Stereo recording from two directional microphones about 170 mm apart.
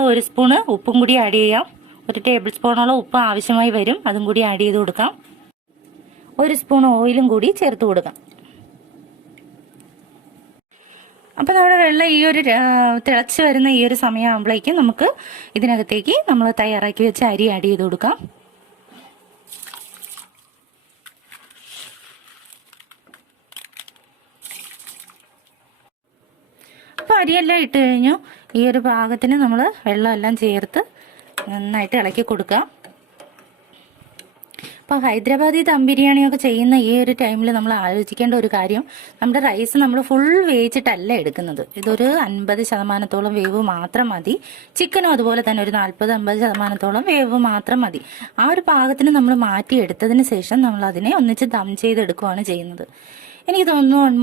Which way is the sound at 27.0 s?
65° right (ahead or behind).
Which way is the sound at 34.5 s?
55° right (ahead or behind).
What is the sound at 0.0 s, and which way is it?
A woman's voice, 40° right (ahead or behind).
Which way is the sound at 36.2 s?
55° right (ahead or behind).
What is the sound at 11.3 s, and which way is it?
A woman's voice, 55° right (ahead or behind).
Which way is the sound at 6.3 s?
45° right (ahead or behind).